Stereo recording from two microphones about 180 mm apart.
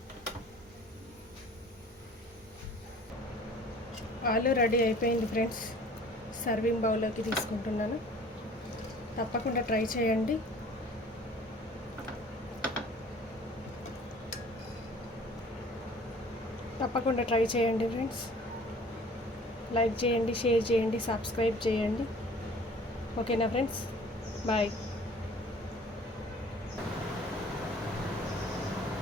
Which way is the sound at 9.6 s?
50° left (ahead or behind).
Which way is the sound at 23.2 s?
30° left (ahead or behind).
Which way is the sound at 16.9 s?
30° left (ahead or behind).